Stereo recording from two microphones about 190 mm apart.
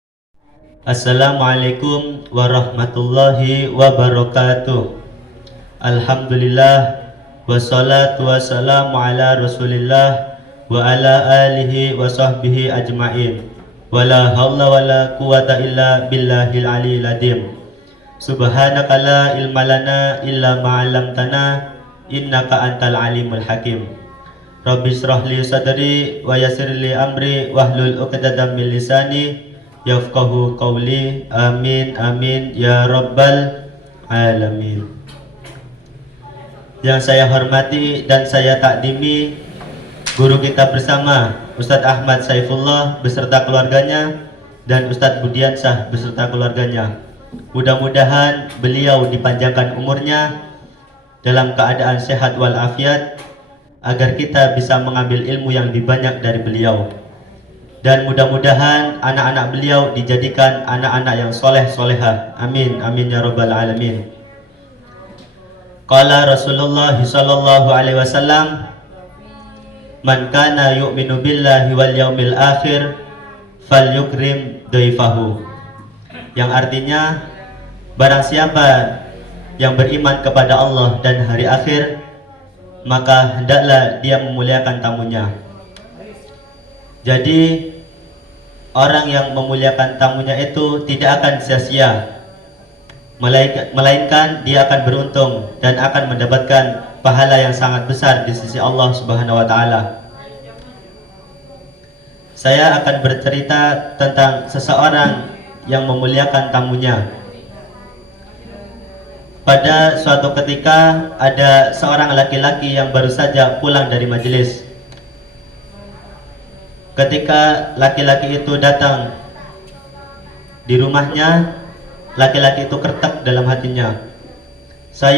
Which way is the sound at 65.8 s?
30° right (ahead or behind).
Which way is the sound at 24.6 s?
30° right (ahead or behind).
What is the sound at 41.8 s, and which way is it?
A man's voice, 35° right (ahead or behind).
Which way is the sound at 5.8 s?
30° right (ahead or behind).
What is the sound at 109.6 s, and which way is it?
Mantra, 35° right (ahead or behind).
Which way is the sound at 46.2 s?
30° right (ahead or behind).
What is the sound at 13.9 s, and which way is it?
Mantra, 30° right (ahead or behind).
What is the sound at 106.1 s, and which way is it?
Mantra, 35° right (ahead or behind).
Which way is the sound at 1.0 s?
30° right (ahead or behind).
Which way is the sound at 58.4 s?
35° right (ahead or behind).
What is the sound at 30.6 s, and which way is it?
Mantra, 35° right (ahead or behind).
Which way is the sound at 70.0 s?
35° right (ahead or behind).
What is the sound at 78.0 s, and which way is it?
A man's voice, 35° right (ahead or behind).